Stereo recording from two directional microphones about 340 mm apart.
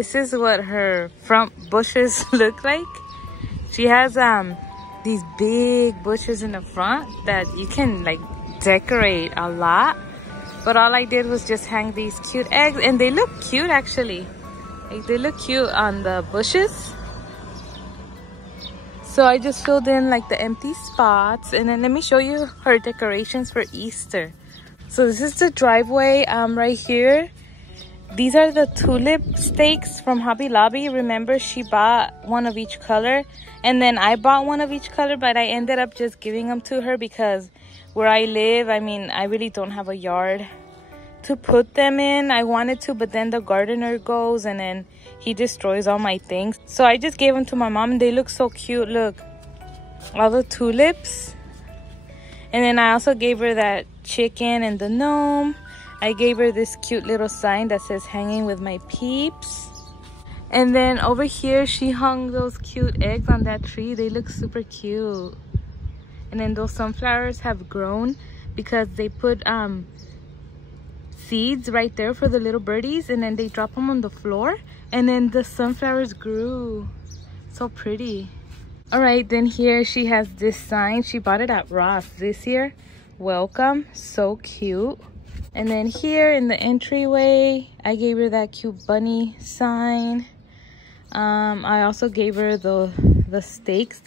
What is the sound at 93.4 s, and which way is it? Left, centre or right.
A woman's voice, left.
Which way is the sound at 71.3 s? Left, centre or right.
Centre.